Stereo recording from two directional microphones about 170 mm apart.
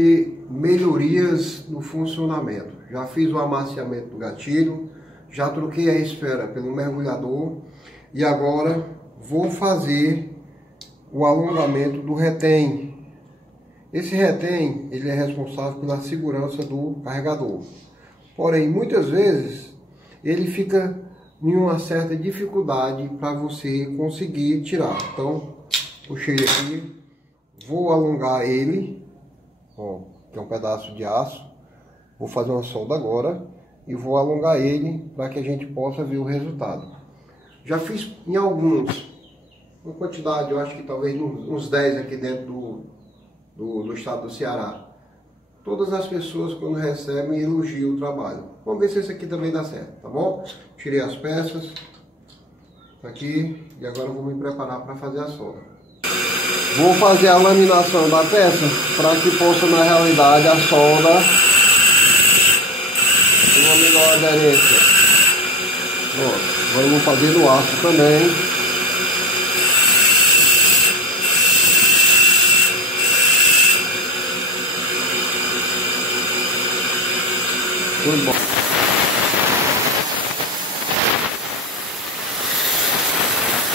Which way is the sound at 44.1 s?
5° right (ahead or behind).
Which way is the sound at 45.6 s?
Centre (ahead or behind).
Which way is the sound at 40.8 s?
5° right (ahead or behind).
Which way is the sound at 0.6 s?
10° right (ahead or behind).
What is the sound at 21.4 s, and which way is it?
A man's voice, 10° right (ahead or behind).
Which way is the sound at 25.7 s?
5° right (ahead or behind).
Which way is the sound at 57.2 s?
15° left (ahead or behind).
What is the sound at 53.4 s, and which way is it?
Speech, 10° right (ahead or behind).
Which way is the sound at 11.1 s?
10° right (ahead or behind).